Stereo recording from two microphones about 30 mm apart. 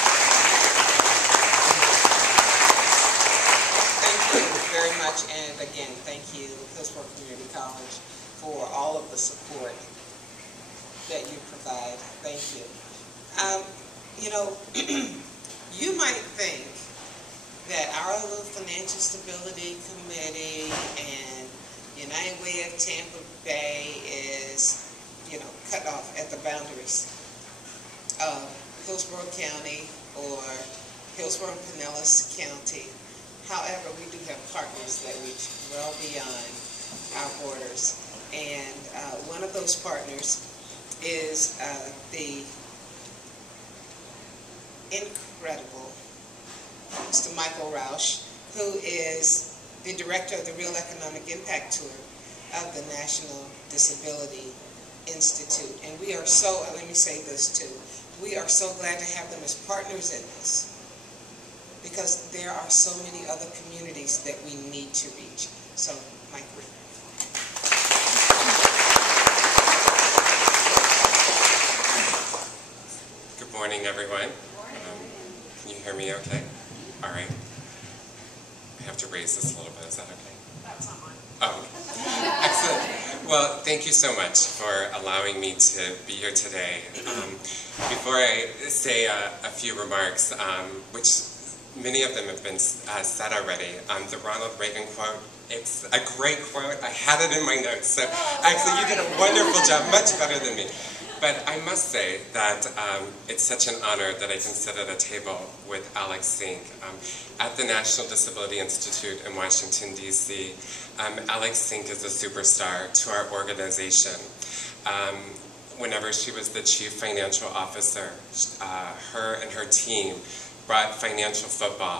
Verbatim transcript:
Thank you very much, and again, thank you, Hillsborough Community College, for all of the support that you provide. Thank you. Um, you know, you might think that our little Financial Stability Committee and United Way of Tampa Bay is, you know, cut off at the boundaries of Hillsborough County or Hillsborough and Pinellas County. However, we do have partners that reach well beyond our borders. And uh, one of those partners is uh, the incredible Mister Michael Rausch, who is the director of the Real Economic Impact Tour of the National Disability Institute. And we are so, let me say this too, we are so glad to have them as partners in this, because there are so many other communities that we need to reach. So, Mike. Good morning, everyone. Um, can you hear me okay? All right. I have to raise this a little bit. Is that okay? That's not mine. Oh, excellent. Well, thank you so much for allowing me to be here today. Um, before I say a, a few remarks, um, which many of them have been uh, said already, um, the Ronald Reagan quote, it's a great quote. I had it in my notes, so actually you did a wonderful job, much better than me. But I must say that um, it's such an honor that I can sit at a table with Alex Sink um, at the National Disability Institute in Washington, D C Um, Alex Sink is a superstar to our organization. Um, whenever she was the chief financial officer, uh, her and her team brought financial football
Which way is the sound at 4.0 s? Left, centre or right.
Centre.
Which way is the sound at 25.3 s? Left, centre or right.
Centre.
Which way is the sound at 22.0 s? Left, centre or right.
Centre.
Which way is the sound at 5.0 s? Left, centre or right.
Centre.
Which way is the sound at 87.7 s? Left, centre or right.
Centre.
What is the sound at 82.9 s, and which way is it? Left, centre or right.
A man's voice, centre.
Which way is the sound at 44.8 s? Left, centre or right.
Centre.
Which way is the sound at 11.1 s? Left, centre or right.
Centre.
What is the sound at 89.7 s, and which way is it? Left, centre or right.
Speech, centre.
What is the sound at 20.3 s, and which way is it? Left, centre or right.
Music, centre.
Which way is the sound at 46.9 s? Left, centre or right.
Centre.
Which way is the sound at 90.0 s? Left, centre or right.
Centre.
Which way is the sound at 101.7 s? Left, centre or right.
Centre.